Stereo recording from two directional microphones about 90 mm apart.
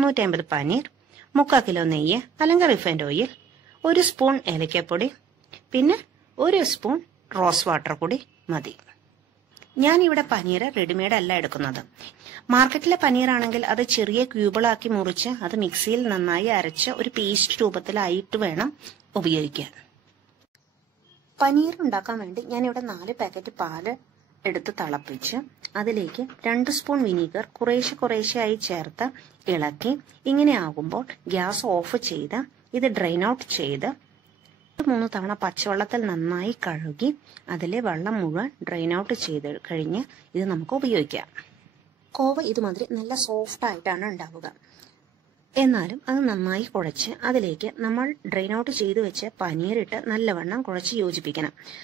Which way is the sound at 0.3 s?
30° right (ahead or behind).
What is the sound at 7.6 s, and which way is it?
Speech, 10° right (ahead or behind).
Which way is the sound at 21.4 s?
15° right (ahead or behind).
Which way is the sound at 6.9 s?
25° right (ahead or behind).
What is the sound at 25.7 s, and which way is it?
A woman's voice, 10° right (ahead or behind).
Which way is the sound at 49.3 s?
20° right (ahead or behind).